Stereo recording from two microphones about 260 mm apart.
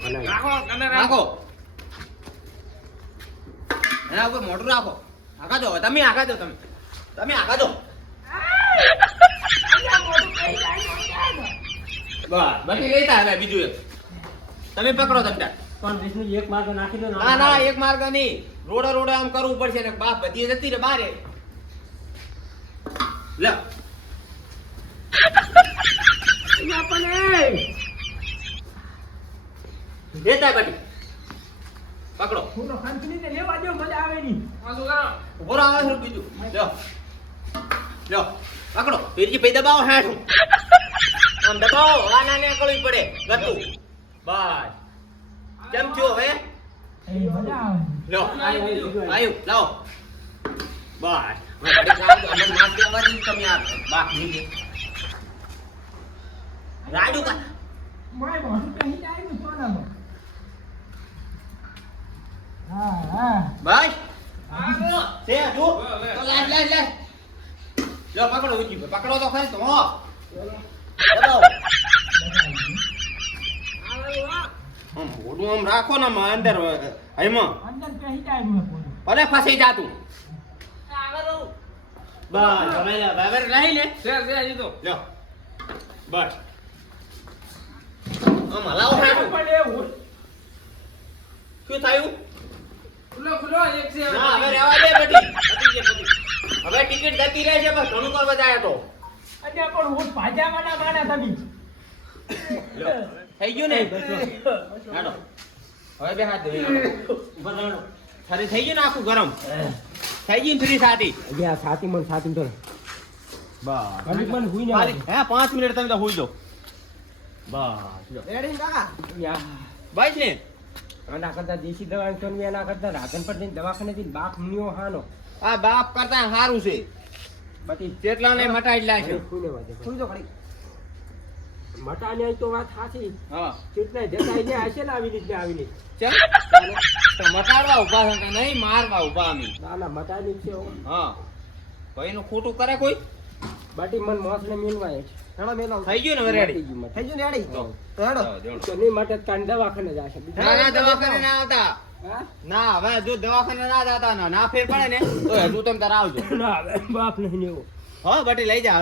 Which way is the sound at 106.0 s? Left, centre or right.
Right.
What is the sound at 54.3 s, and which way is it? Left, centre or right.
Bird, centre.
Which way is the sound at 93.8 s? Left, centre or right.
Centre.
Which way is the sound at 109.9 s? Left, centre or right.
Right.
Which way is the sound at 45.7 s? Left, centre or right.
Centre.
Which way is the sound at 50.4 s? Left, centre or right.
Centre.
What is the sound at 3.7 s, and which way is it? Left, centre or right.
Dishes, centre.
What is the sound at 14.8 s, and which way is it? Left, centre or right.
A man's voice, centre.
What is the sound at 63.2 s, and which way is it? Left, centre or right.
Speech, centre.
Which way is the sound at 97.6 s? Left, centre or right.
Centre.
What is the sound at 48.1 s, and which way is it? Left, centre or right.
A man's voice, centre.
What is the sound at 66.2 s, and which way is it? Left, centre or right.
Speech, centre.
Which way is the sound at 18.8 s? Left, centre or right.
Right.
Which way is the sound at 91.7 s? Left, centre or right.
Centre.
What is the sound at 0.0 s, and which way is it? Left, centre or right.
A man's voice, centre.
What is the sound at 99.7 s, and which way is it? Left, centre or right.
Speech, centre.